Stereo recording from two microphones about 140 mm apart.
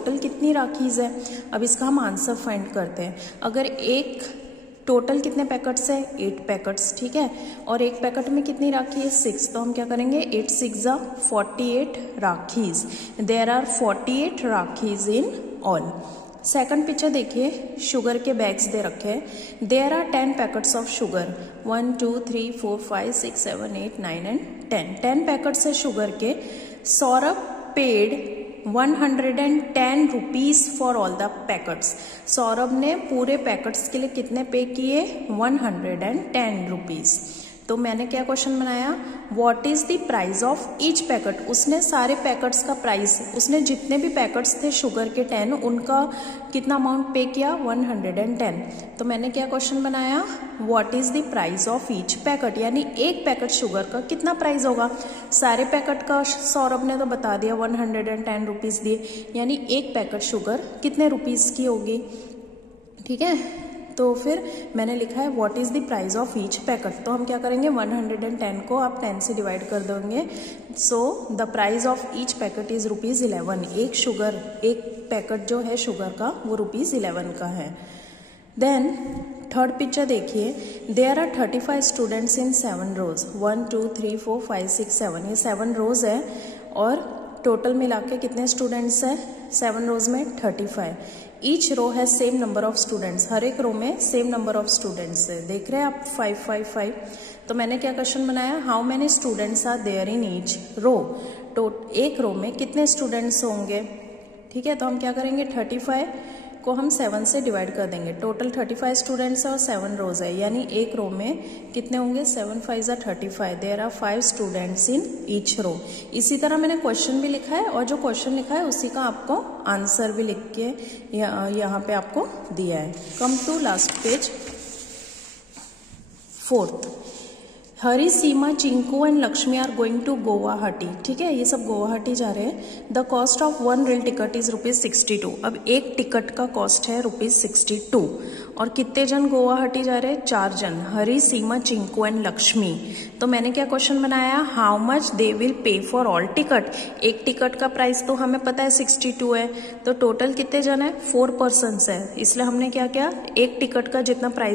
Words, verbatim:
Total कितनी राखीज है, अब इसका हम आंसर फाइंड करते हैं। अगर एक टोटल कितने पैकेट्स है, एट पैकेट्स, ठीक है, और एक पैकेट में कितनी राखी है, सिक्स, तो हम क्या करेंगे, एट सिक्स जा forty eight rakhis, there are forty eight rakhis in all. Second picture देखिए, शुगर के बैग्स दे रखे हैं, there are ten packets of sugar, one two three four five six seven eight nine and ten, ten packets है sugar के। Saurabh paid one hundred ten rupees for all the packets, Saurabh ने पूरे packets के लिए कितने पे किए, वन हंड्रेड टेन रुपीज। तो मैंने क्या क्वेश्चन बनाया, what is the price of each packet, उसने सारे पैकेट्स का प्राइस, उसने जितने भी पैकेट्स थे शुगर के टेन, उनका कितना अमाउंट पे किया, वन हंड्रेड टेन। तो मैंने क्या क्वेश्चन बनाया, what is the price of each packet, यानी एक पैकेट शुगर का कितना प्राइस होगा। सारे पैकेट का सौरभ ने तो बता दिया वन हंड्रेड टेन रुपीज दिए, यानी एक पैकेट शुगर कितने रुपीज की होगी, ठीक है। तो फिर मैंने लिखा है what is the price of each packet, तो हम क्या करेंगे, वन हंड्रेड टेन को आप टेन से डिवाइड कर देंगे, so the price of each packet is rupees eleven, एक शुगर, एक पैकेट जो है शुगर का वो रुपीज इलेवन का है। देन थर्ड पिक्चर देखिए, there are thirty five students in seven rose, one two three four five six seven, ये सेवन रोज है और टोटल मिला के कितने स्टूडेंट्स हैं, सेवन रोज में थर्टी फाइव। ईच रो है सेम नंबर ऑफ स्टूडेंट्स, हर एक रो में सेम नंबर ऑफ स्टूडेंट्स है, देख रहे हैं आप, फाइव फाइव फाइव। तो मैंने क्या क्वेश्चन बनाया, how many students are there in each row, तो एक रो में कितने स्टूडेंट्स होंगे, ठीक है। तो हम क्या करेंगे, थर्टी फाइव को हम सेवन से डिवाइड कर देंगे, टोटल थर्टी फाइव स्टूडेंट्स है और सेवन रोज है, यानी एक रो में कितने होंगे, सेवन फाइव जा thirty five, there are five students in each row. इसी तरह मैंने क्वेश्चन भी लिखा है और जो क्वेश्चन लिखा है उसी का आपको आंसर भी लिख के यहाँ पे आपको दिया है। Come to last page, fourth, Hari, Seema, Chinku and Lakshmi are going to Guwahati, ठीक है, ये सब गुवाहाटी जा रहे हैं। The cost of one rail ticket is rupees sixty two, अब एक टिकट का कॉस्ट है रुपीज सिक्सटी टू, और कितने जन गुवाहाटी जा रहे हैं, चार जन, हरी, सीमा, चिंकू एंड लक्ष्मी। तो मैंने क्या क्वेश्चन बनाया, how much they will pay for all ticket, एक टिकट का प्राइस तो हमें पता है सिक्सटी टू है, तो टोटल कितने जन है, फोर पर्सन है, इसलिए हमने क्या किया, एक टिकट का जितना प्राइस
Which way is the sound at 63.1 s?
20° right (ahead or behind).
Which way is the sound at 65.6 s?
15° right (ahead or behind).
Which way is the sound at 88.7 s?
20° right (ahead or behind).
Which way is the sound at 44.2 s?
20° right (ahead or behind).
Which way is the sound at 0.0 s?
15° right (ahead or behind).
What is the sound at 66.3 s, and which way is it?
A woman's voice, 25° right (ahead or behind).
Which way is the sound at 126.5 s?
25° right (ahead or behind).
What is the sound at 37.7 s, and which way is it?
A woman's voice, 15° right (ahead or behind).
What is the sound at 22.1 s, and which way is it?
A woman's voice, 15° right (ahead or behind).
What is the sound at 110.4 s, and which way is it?
A woman's voice, 20° right (ahead or behind).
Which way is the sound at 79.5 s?
20° right (ahead or behind).